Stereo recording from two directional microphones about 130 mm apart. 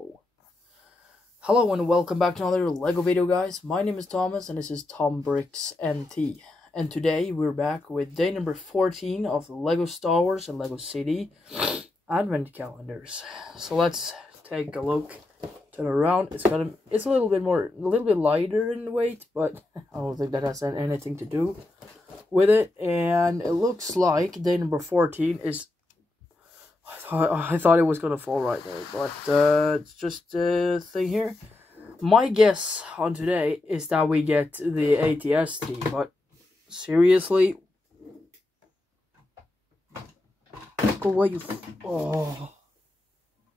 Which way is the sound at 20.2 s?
30° right (ahead or behind).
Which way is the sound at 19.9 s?
Centre (ahead or behind).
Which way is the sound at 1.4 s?
10° right (ahead or behind).